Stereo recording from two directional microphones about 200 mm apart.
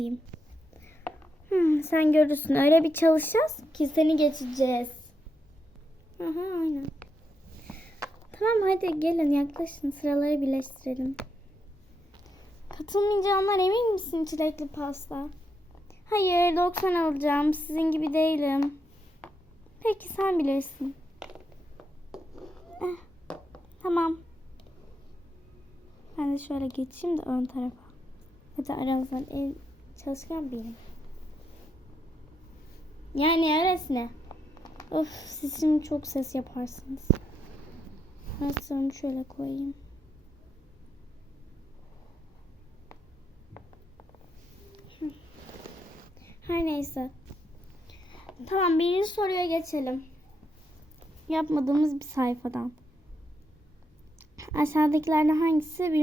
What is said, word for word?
Hmm, sen görürsün. Öyle bir çalışacağız ki seni geçeceğiz. Hı hı, aynen. Tamam hadi gelin yaklaşın. Sıraları birleştirelim. Katılmayacağından emin misin çilekli pasta? Hayır, doksan alacağım. Sizin gibi değilim. Peki sen bilirsin. Eh, tamam. Ben de şöyle geçeyim de ön tarafa. Hadi aranızdan en çalışkan benim. Yani öylesine. Of, siz şimdi çok ses yaparsınız. Ben sana şöyle koyayım. Her neyse. Tamam, birinci soruya geçelim. Yapmadığımız bir sayfadan. Aşağıdakilerden hangisi bir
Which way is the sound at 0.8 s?
10° left (ahead or behind).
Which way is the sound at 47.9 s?
20° left (ahead or behind).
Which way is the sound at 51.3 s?
5° right (ahead or behind).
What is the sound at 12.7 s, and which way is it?
Speech, 20° left (ahead or behind).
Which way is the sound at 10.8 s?
5° left (ahead or behind).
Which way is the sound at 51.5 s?
15° right (ahead or behind).